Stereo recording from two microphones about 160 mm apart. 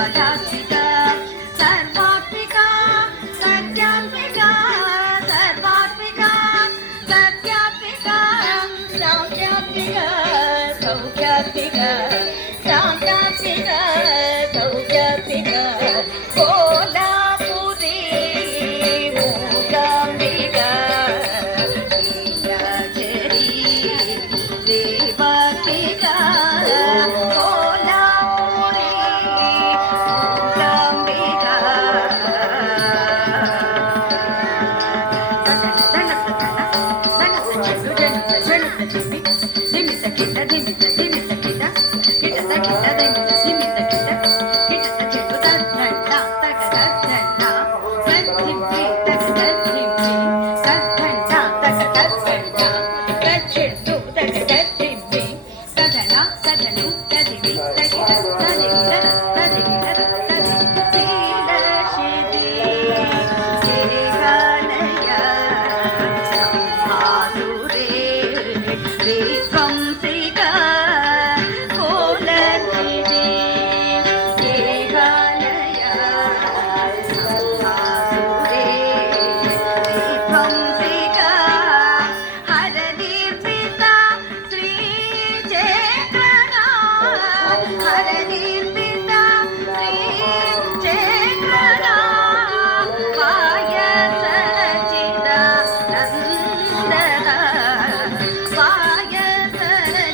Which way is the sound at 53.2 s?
30° right (ahead or behind).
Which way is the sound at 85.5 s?
15° right (ahead or behind).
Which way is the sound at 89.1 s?
20° right (ahead or behind).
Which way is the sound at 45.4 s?
25° right (ahead or behind).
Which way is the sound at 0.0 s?
20° right (ahead or behind).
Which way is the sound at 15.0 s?
25° right (ahead or behind).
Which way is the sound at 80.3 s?
20° right (ahead or behind).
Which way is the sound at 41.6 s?
25° right (ahead or behind).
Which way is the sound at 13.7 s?
25° right (ahead or behind).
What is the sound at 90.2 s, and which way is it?
Music, 20° right (ahead or behind).